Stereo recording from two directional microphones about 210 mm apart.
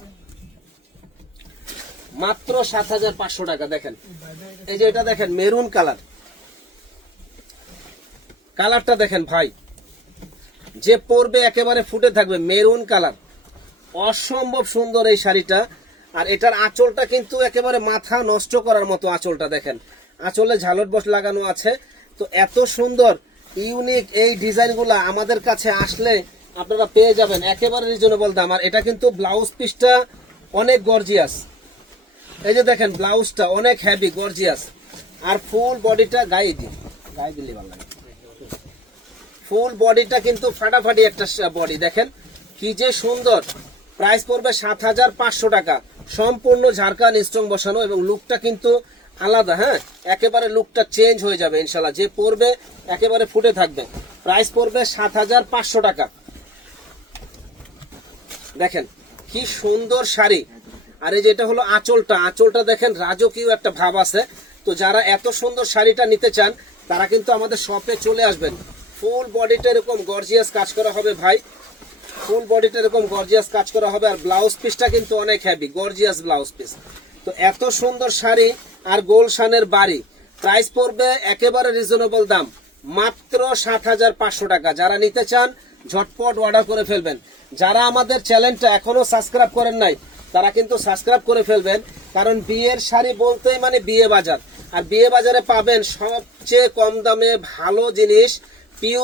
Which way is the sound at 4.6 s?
20° right (ahead or behind).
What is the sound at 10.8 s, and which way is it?
A man's voice, 20° right (ahead or behind).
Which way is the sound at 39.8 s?
20° right (ahead or behind).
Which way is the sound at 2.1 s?
20° right (ahead or behind).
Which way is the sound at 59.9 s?
20° right (ahead or behind).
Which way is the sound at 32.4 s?
20° right (ahead or behind).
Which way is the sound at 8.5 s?
20° right (ahead or behind).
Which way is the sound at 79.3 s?
15° right (ahead or behind).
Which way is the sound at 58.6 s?
15° right (ahead or behind).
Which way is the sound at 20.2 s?
20° right (ahead or behind).